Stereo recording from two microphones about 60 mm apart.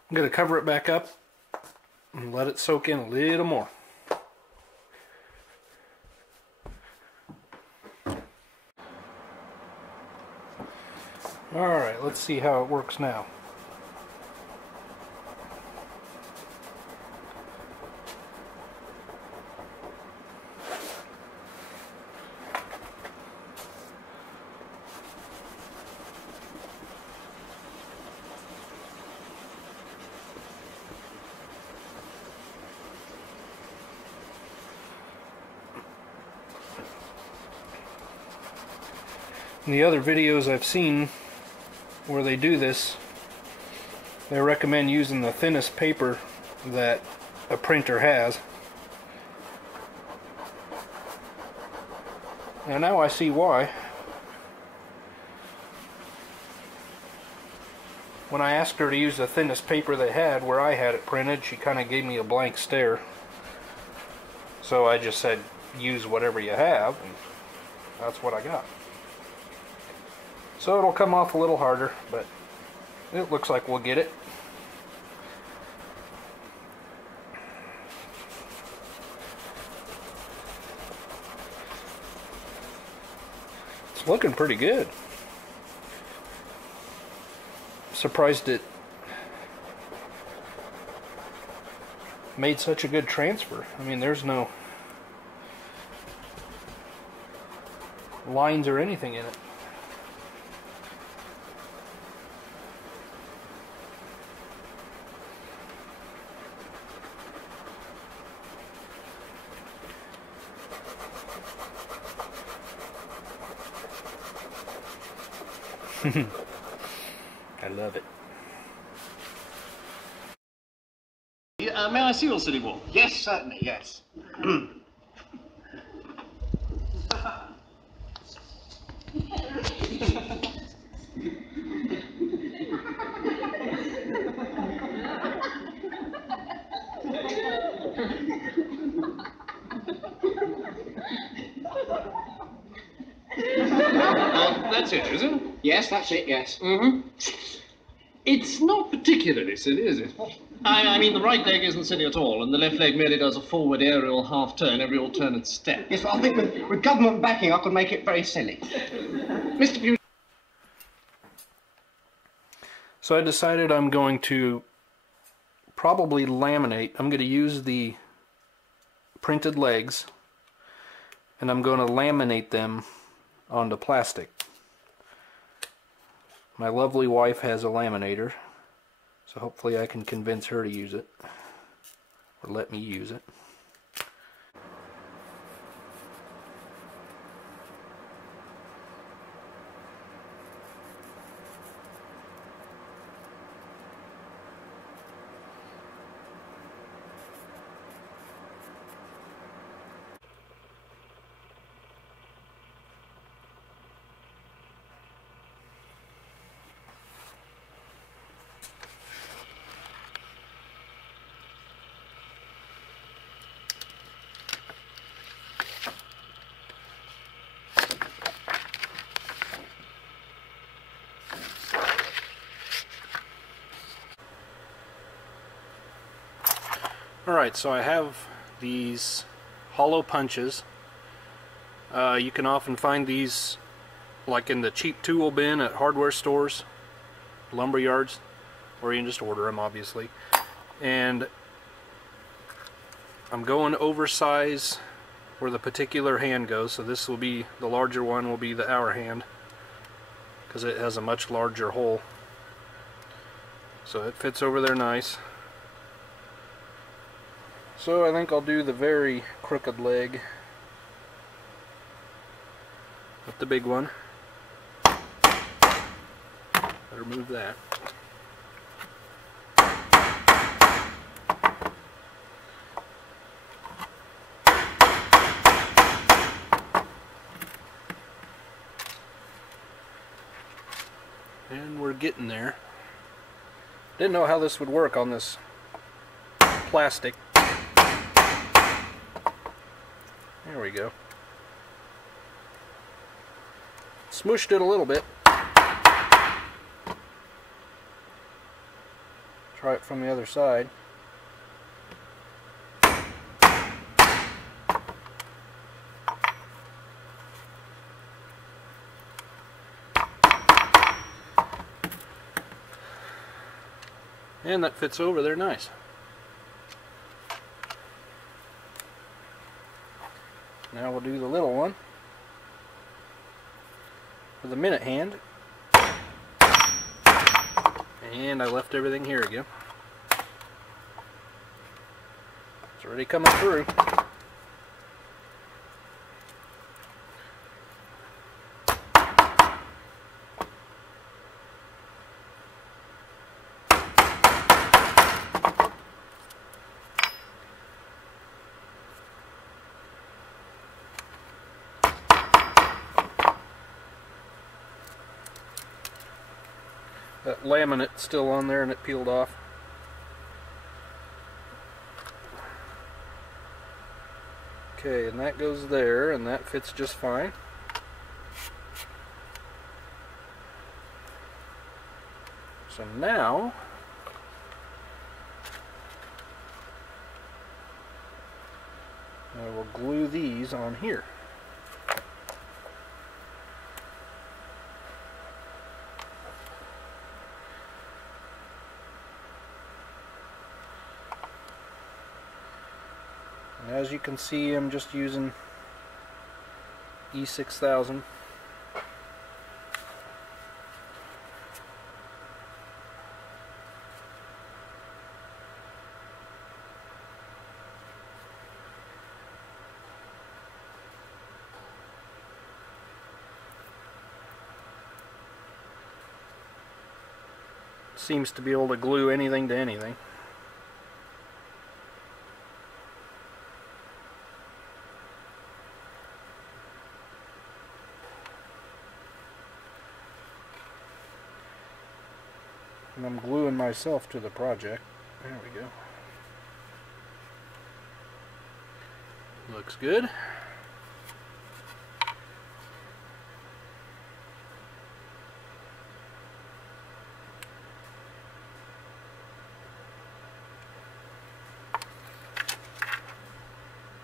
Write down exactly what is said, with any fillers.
I'm going to cover it back up and let it soak in a little more. Alright, let's see how it works now. In the other videos I've seen where they do this, they recommend using the thinnest paper that a printer has. And now I see why. When I asked her to use the thinnest paper they had where I had it printed, she kind of gave me a blank stare. So I just said, use whatever you have, and that's what I got. So it'll come off a little harder, but it looks like we'll get it. It's looking pretty good. Surprised it made such a good transfer. I mean, there's no lines or anything in it. I love it. Uh, may I see your silly walk? Yes, certainly, yes. That's it, is it? Yes, that's it, yes. Mm-hmm. It's not particularly silly, is it? I, I mean, the right leg isn't silly at all, and the left leg merely does a forward aerial half-turn every alternate step. Yes, but I think with, with government backing, I could make it very silly. Mister Pew. So I decided I'm going to probably laminate. I'm going to use the printed legs, and I'm going to laminate them onto plastic. My lovely wife has a laminator, so hopefully I can convince her to use it, or let me use it. Alright, so I have these hollow punches. Uh, you can often find these like in the cheap tool bin at hardware stores, lumber yards, or you can just order them, obviously. And I'm going oversize where the particular hand goes, so this will be, the larger one will be the hour hand, because it has a much larger hole. So it fits over there nice. So I think I'll do the very crooked leg with the big one. Better move that. And we're getting there. Didn't know how this would work on this plastic. There we go. Smooshed it a little bit. Try it from the other side. And that fits over there nice. Now we'll do the little one for the minute hand. And I left everything here again. It's already coming through. That laminate's still on there and it peeled off. Okay, and that goes there, and that fits just fine. So now I will glue these on here. As you can see, I'm just using E six thousand. Seems to be able to glue anything to anything. And I'm gluing myself to the project. There we go. Looks good.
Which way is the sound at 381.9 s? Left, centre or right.
Left.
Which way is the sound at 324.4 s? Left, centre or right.
Centre.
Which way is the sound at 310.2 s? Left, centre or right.
Centre.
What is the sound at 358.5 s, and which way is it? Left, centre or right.
Speech, centre.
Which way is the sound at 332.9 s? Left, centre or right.
Centre.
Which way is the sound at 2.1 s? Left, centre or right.
Left.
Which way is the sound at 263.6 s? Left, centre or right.
Centre.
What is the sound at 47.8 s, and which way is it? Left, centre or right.
Speech, left.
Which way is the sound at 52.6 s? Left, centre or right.
Left.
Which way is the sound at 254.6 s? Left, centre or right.
Centre.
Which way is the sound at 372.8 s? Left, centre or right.
Centre.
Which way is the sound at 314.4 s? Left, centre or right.
Centre.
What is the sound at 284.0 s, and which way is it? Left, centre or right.
Speech, centre.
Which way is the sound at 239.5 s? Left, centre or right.
Centre.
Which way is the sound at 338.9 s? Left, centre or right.
Centre.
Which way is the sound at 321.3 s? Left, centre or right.
Centre.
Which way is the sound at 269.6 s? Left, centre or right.
Centre.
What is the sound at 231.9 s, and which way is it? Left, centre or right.
Speech, centre.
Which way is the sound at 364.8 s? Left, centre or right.
Centre.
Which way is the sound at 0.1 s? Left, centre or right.
Left.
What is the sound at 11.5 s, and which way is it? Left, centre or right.
Speech, left.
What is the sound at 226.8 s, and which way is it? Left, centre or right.
Speech, centre.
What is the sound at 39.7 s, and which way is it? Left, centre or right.
Speech, left.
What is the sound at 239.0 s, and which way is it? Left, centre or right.
Speech, centre.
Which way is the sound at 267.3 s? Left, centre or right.
Left.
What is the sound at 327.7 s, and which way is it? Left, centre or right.
Speech, centre.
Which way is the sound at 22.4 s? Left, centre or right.
Right.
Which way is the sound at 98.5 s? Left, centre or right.
Left.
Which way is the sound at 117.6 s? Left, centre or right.
Left.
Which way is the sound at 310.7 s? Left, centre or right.
Centre.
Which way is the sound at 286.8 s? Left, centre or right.
Centre.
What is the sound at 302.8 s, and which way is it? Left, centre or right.
Chop, centre.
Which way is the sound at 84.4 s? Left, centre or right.
Left.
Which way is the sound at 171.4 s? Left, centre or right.
Left.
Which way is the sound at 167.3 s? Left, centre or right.
Left.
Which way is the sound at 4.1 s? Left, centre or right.
Centre.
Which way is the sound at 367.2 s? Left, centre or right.
Centre.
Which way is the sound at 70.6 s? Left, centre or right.
Left.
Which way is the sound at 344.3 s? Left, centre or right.
Centre.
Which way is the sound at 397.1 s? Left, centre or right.
Centre.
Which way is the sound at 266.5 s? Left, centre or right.
Centre.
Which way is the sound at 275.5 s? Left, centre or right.
Centre.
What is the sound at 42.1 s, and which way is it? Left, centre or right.
Speech, left.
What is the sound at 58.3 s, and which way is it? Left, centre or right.
Speech, centre.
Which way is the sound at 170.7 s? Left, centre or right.
Left.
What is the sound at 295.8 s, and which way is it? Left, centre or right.
Chop, centre.